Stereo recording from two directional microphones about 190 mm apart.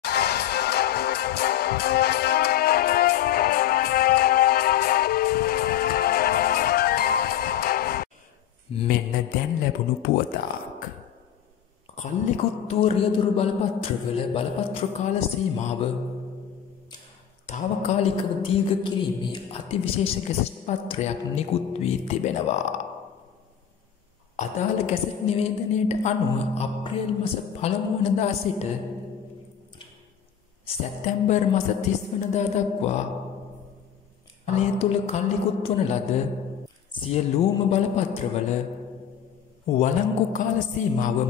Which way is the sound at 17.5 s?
35° left (ahead or behind).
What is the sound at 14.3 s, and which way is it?
Music, 30° left (ahead or behind).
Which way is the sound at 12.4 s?
15° left (ahead or behind).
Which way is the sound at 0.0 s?
60° left (ahead or behind).